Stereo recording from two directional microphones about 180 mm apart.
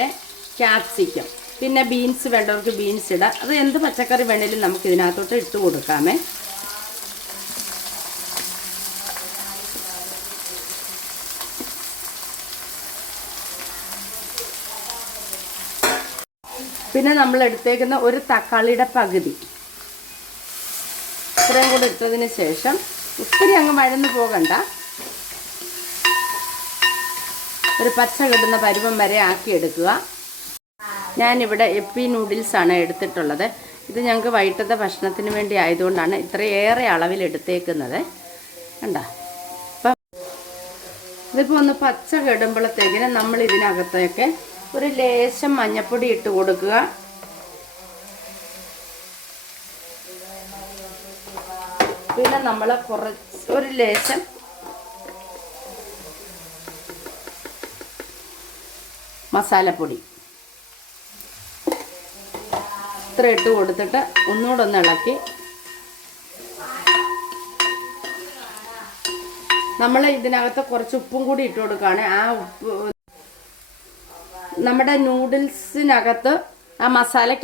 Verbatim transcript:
Capsicum, പിന്നെ beans വേണ്ടവർക്ക് beans ഇടാം. അത് എന്ത് പച്ചക്കറി വേണേലും നമുക്ക് ഇതിനകത്തോട്ട് ഇട്ട് കൊടുക്കാമേ. പിന്നെ നമ്മൾ എടുത്തേക്കുന്ന ഒരു തക്കാളിയുടെ പകുതി ഇത്രയും കൂടി ഇട്ടതിന് ശേഷം ഒത്തിരി അങ്ങ് വഴന്ന് പോകണ്ട, ഒരു പച്ച കിട്ടുന്ന പരുവം വരെ ആക്കിയെടുക്കുക. ഞാനിവിടെ എപ്പി നൂഡിൽസാണ് എടുത്തിട്ടുള്ളത്. ഇത് ഞങ്ങൾക്ക് വൈകിട്ടത്തെ ഭക്ഷണത്തിന് വേണ്ടി ആയതുകൊണ്ടാണ് ഇത്രയേറെ അളവിൽ എടുത്തേക്കുന്നത്. കണ്ട, അപ്പം ഇതിപ്പോൾ ഒന്ന് പച്ച കിടുമ്പോഴത്തേക്കിന് നമ്മൾ ഇതിനകത്തേക്ക് ഒരു ലേശം മഞ്ഞപ്പൊടി ഇട്ട് കൊടുക്കുക. പിന്നെ നമ്മൾ കുറച്ച് ഒരു ലേശം മസാലപ്പൊടി ഇത്ര ഇട്ട് കൊടുത്തിട്ട് ഒന്നുകൂടെ ഒന്ന് ഇളക്കി നമ്മൾ ഇതിനകത്ത് കുറച്ച് ഉപ്പും കൂടി ഇട്ട് കൊടുക്കുകയാണ്. ആ ഉപ്പ് നമ്മുടെ നൂഡിൽസിനകത്ത് ആ മസാല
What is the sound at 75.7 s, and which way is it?
Stir, 35° left (ahead or behind).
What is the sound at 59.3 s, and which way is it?
A woman's voice, 25° left (ahead or behind).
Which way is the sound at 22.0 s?
30° left (ahead or behind).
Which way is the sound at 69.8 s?
40° left (ahead or behind).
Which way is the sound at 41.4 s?
50° left (ahead or behind).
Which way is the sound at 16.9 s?
15° left (ahead or behind).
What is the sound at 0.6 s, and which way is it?
Speech, 35° left (ahead or behind).